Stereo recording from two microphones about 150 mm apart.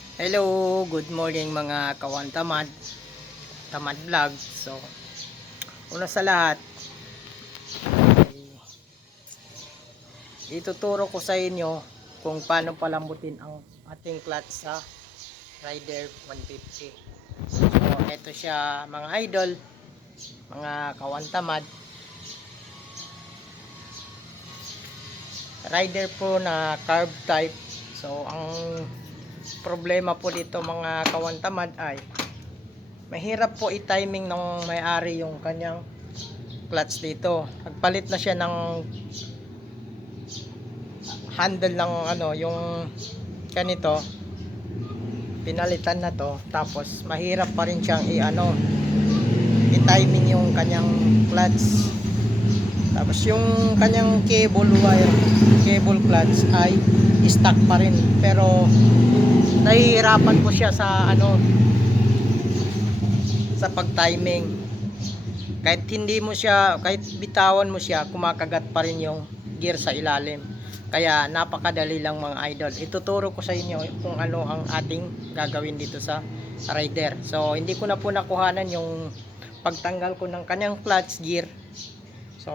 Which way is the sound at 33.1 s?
Centre (ahead or behind).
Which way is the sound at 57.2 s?
30° right (ahead or behind).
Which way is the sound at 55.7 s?
30° right (ahead or behind).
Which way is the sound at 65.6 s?
5° right (ahead or behind).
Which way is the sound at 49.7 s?
20° right (ahead or behind).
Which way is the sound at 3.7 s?
5° right (ahead or behind).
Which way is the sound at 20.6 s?
Centre (ahead or behind).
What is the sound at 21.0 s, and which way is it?
A man's voice, 5° left (ahead or behind).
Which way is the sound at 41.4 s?
5° left (ahead or behind).